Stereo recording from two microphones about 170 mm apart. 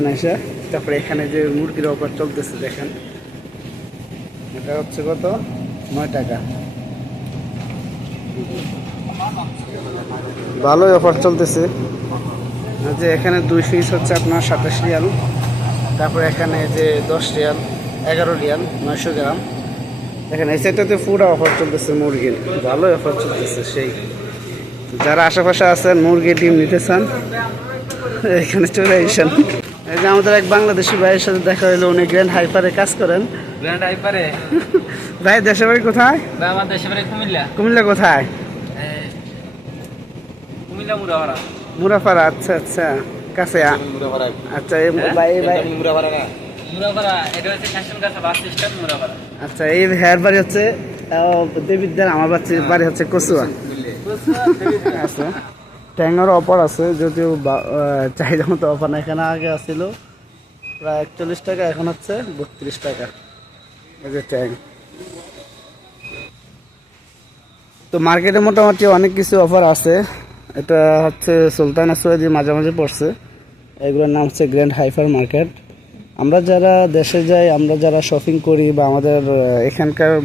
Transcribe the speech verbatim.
তারপরে এখানে যে মুরগির অফার চলতেছে দেখেন, এটা হচ্ছে কত নয় টাকা, ভালোই অফার চলতেছে। যে এখানে দুই পিস হচ্ছে আপনার সাতাশ রিয়াল, তারপরে এখানে যে দশ রিয়াল, এগারো রিয়াল, নয়শো গ্রাম। এখানে এই সাইডটাতে পুরো অফার চলতেছে মুরগির, ভালোই অফার চলতেছে। সেই যারা আশেপাশে আছেন মুরগির ডিম নিতে চান এখানে চলে আসেন। এই যে আমাদের এক বাংলাদেশি ভাইয়ের সাথে দেখা হলো, উনি গ্র্যান্ড হাইপারে কাজ করেন। গ্র্যান্ড হাইপারে ভাই দেশের বাড়ি কোথায়? আমার দেশের বাড়ি কুমিল্লা। কুমিল্লা কোথায়? কুমিল্লা মুরাপাড়া। মুরাপাড়া, আচ্ছা আচ্ছা, কাছে। আচ্ছা ভাই ভাই মুরাপাড়া না, মুরাপাড়া এটা হচ্ছে কাশিমগাছা বাস স্ট্যান্ড, মুরাপাড়া। আচ্ছা এই হেয়ার বাড়ি হচ্ছে দেবিদ্দার, আমার বাচ্চার বাড়ি হচ্ছে কচুয়া। আচ্ছা ট্যাঙ্গার অফার আছে, যদিও চাহিদা মতো অফার না। এখানে আগে আসছিল প্রায় একচল্লিশ টাকা, এখন হচ্ছে বত্রিশ টাকা এই যে ট্যাং। তো মার্কেটে মোটামুটি অনেক কিছু অফার আছে। এটা হচ্ছে সুলতানা সৈয়দি মাঝামাঝি পড়ছে, এগুলোর নাম হচ্ছে গ্র্যান্ড হাইপার মার্কেট। আমরা যারা দেশে যাই, আমরা যারা শপিং করি বা আমাদের এখানকার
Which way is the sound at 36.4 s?
20° left (ahead or behind).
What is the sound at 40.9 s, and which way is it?
Speech, 5° left (ahead or behind).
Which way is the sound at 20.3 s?
5° left (ahead or behind).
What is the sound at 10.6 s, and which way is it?
Speech, 25° left (ahead or behind).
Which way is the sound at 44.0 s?
30° left (ahead or behind).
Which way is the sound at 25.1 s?
Centre (ahead or behind).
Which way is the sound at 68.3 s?
20° left (ahead or behind).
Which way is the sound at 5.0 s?
10° right (ahead or behind).